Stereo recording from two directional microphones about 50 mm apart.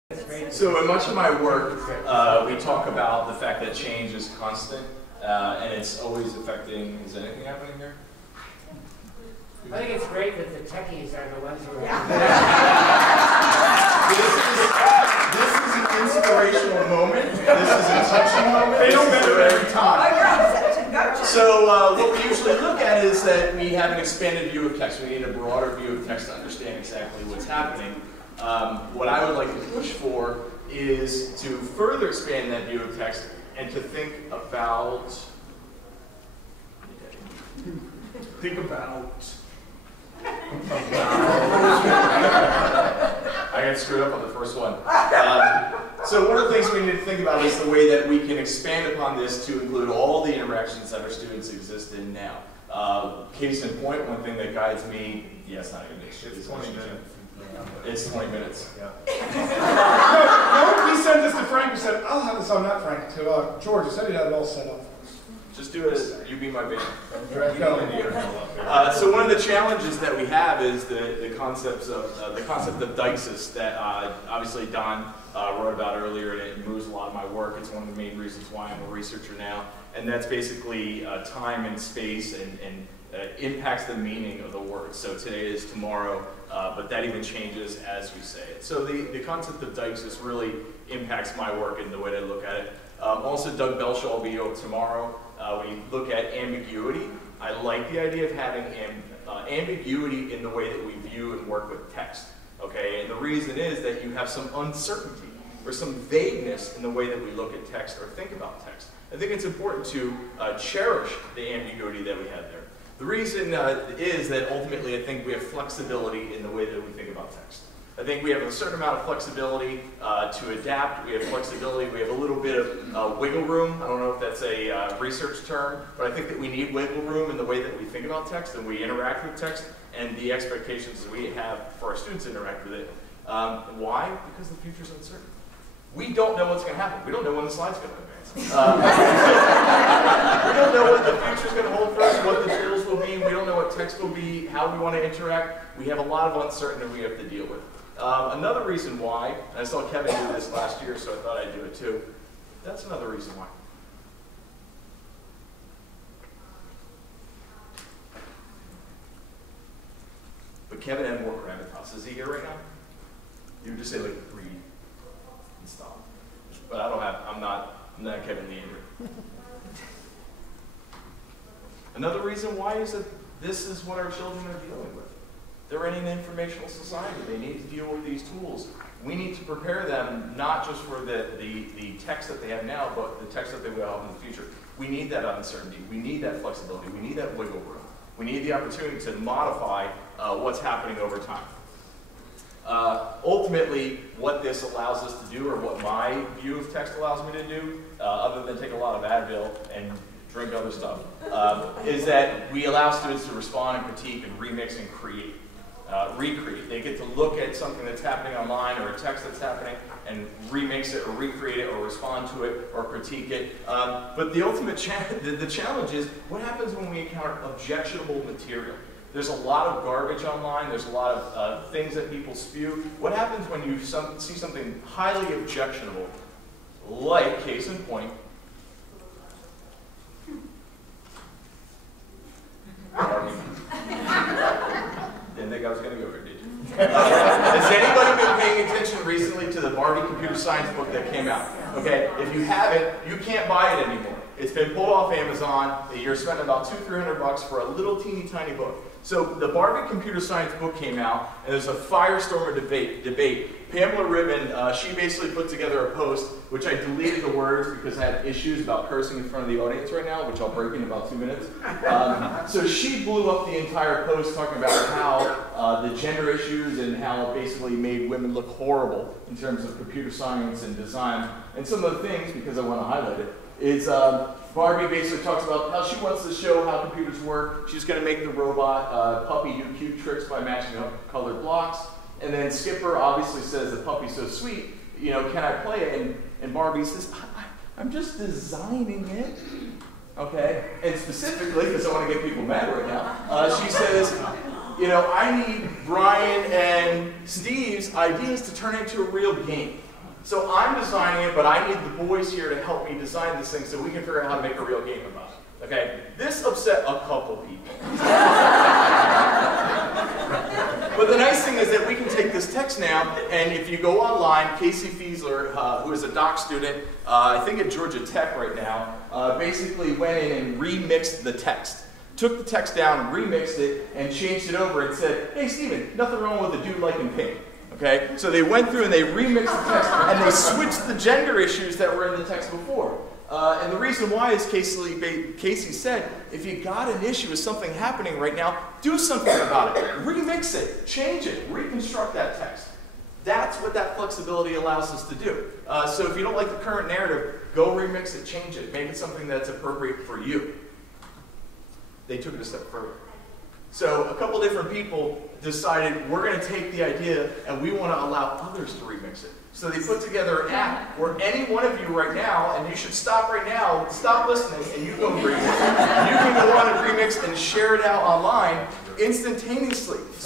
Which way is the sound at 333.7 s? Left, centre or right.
Centre.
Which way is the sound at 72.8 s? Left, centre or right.
Centre.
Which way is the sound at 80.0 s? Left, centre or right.
Centre.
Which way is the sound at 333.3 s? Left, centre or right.
Centre.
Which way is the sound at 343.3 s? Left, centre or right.
Centre.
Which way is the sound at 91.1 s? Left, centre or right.
Centre.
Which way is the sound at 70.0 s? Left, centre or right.
Centre.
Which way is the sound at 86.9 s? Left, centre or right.
Centre.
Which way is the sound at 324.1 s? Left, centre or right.
Centre.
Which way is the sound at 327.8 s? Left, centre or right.
Centre.